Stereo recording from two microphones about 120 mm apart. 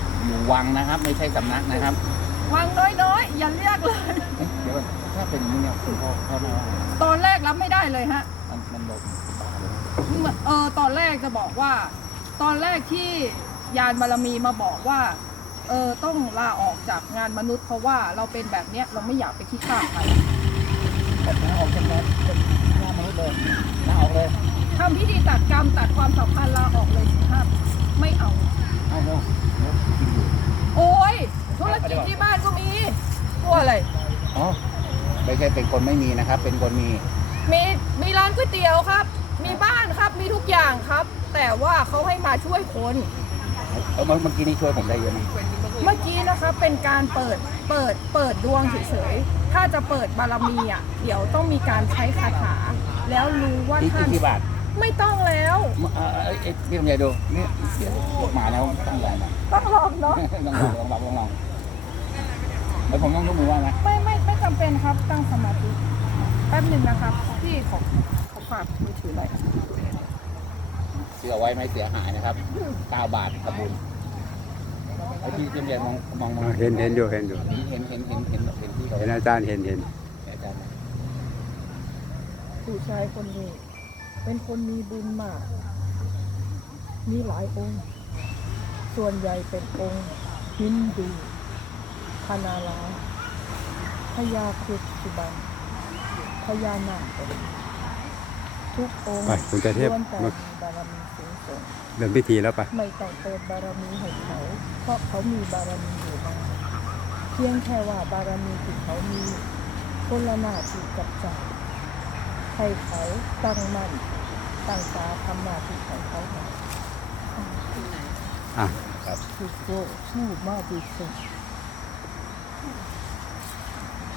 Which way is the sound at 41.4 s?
15° right (ahead or behind).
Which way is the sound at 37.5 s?
15° right (ahead or behind).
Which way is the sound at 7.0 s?
20° right (ahead or behind).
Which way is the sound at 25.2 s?
15° right (ahead or behind).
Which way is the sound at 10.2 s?
20° right (ahead or behind).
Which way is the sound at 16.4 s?
20° right (ahead or behind).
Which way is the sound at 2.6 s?
20° right (ahead or behind).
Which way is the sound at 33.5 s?
15° right (ahead or behind).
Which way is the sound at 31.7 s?
15° right (ahead or behind).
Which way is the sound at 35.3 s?
25° right (ahead or behind).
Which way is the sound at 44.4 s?
30° right (ahead or behind).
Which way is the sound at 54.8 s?
20° right (ahead or behind).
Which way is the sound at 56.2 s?
35° right (ahead or behind).